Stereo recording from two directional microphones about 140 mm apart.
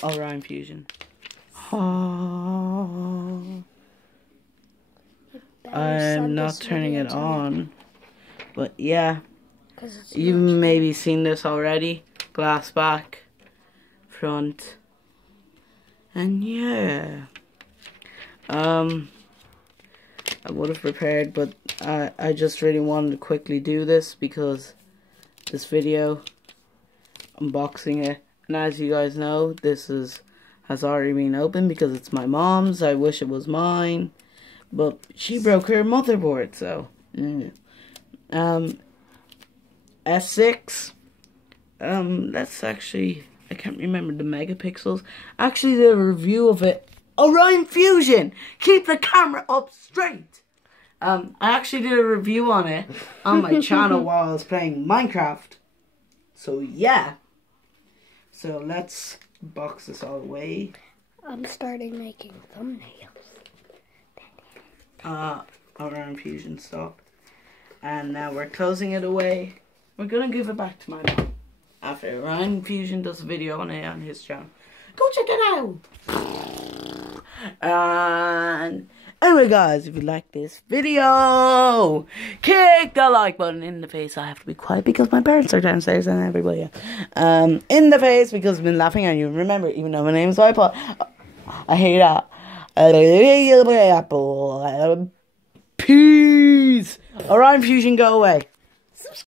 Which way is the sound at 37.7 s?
45° left (ahead or behind).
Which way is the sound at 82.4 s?
25° right (ahead or behind).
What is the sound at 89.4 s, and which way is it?
Speech, 30° right (ahead or behind).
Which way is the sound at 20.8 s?
25° left (ahead or behind).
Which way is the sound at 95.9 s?
10° left (ahead or behind).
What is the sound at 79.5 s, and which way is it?
Speech, 65° left (ahead or behind).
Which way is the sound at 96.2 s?
20° left (ahead or behind).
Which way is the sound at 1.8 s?
Centre (ahead or behind).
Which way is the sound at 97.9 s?
55° left (ahead or behind).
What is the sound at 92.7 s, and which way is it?
Speech, 5° right (ahead or behind).